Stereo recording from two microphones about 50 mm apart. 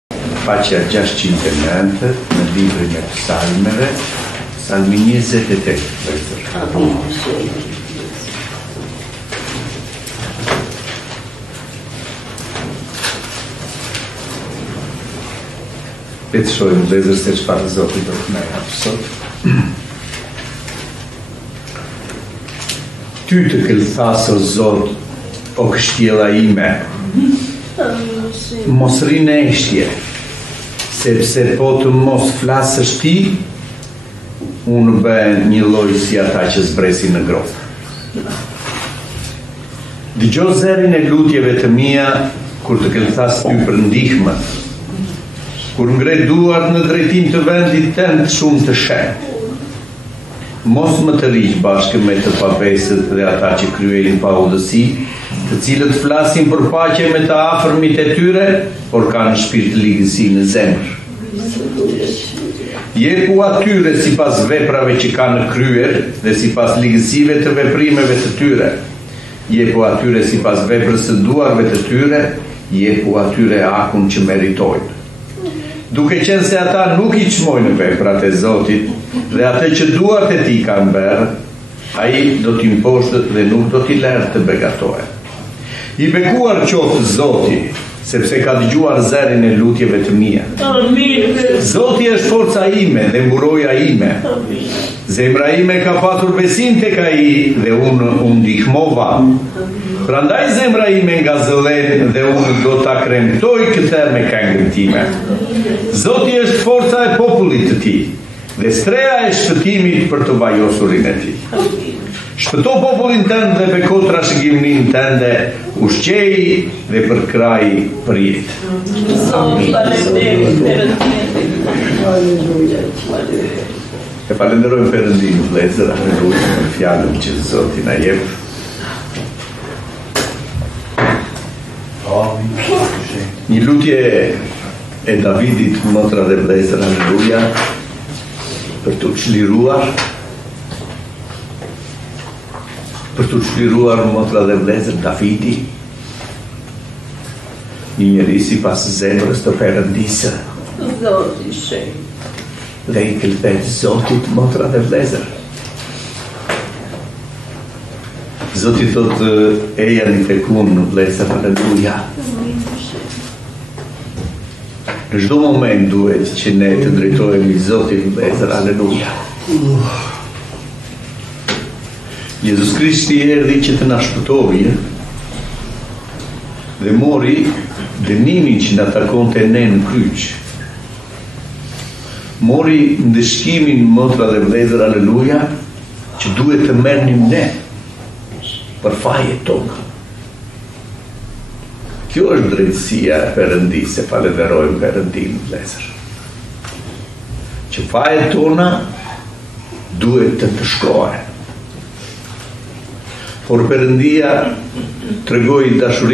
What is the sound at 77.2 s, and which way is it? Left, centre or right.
A man's voice, centre.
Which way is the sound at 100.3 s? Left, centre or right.
Centre.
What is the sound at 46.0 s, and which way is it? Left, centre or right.
A man's voice, centre.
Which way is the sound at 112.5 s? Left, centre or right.
Centre.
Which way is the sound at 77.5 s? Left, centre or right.
Centre.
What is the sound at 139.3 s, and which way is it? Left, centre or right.
A man's voice, centre.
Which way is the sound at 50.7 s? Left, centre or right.
Centre.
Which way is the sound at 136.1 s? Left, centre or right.
Centre.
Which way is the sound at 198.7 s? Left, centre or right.
Centre.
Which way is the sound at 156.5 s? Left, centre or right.
Centre.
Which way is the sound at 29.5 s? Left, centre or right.
Centre.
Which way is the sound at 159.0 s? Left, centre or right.
Centre.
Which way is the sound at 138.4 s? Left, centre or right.
Centre.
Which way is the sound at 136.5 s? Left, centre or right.
Centre.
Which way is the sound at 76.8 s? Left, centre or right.
Centre.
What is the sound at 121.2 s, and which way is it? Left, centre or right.
Train, centre.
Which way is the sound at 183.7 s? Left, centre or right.
Centre.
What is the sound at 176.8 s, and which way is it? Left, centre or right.
A man's voice, centre.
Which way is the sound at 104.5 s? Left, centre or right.
Centre.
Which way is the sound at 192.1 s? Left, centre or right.
Centre.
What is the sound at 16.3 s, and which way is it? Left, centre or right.
Speech, centre.